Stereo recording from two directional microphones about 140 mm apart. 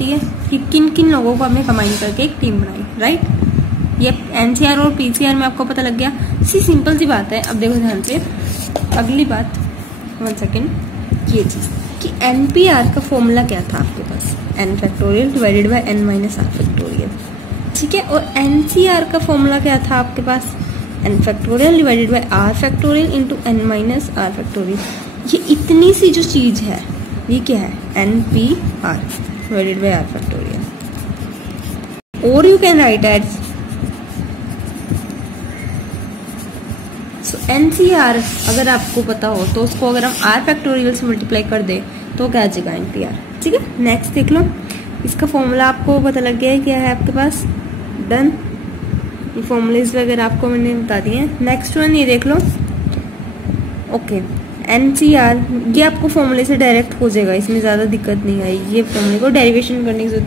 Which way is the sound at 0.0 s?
15° right (ahead or behind).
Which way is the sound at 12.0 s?
25° right (ahead or behind).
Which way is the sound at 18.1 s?
20° right (ahead or behind).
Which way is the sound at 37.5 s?
25° right (ahead or behind).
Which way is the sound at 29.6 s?
25° right (ahead or behind).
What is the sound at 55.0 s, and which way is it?
A woman's voice, 15° right (ahead or behind).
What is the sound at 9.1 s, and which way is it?
A woman's voice, 15° right (ahead or behind).